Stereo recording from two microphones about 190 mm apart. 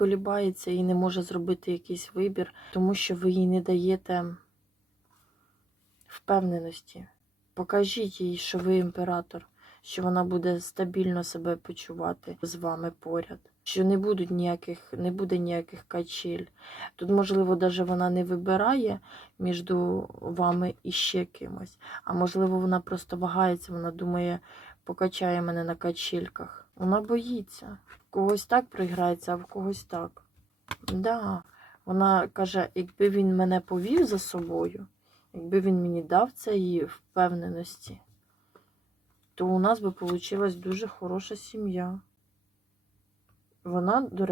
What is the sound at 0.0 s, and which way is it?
Speech, 40° left (ahead or behind).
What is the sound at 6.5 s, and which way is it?
Speech, 40° left (ahead or behind).